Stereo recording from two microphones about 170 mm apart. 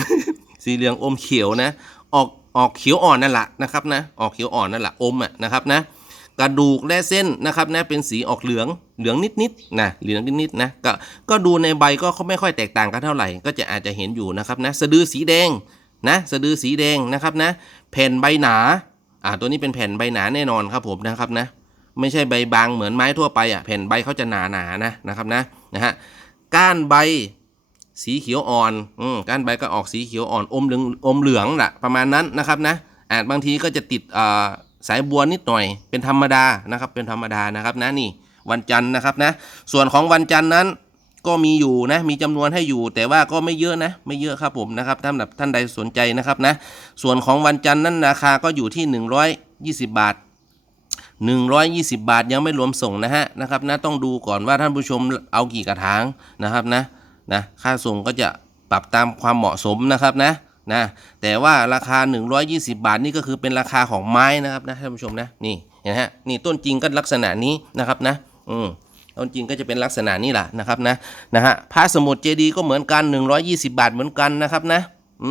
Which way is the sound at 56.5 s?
Centre (ahead or behind).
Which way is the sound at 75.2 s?
15° left (ahead or behind).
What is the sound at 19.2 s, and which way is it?
Speech, 5° right (ahead or behind).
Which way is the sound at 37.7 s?
Centre (ahead or behind).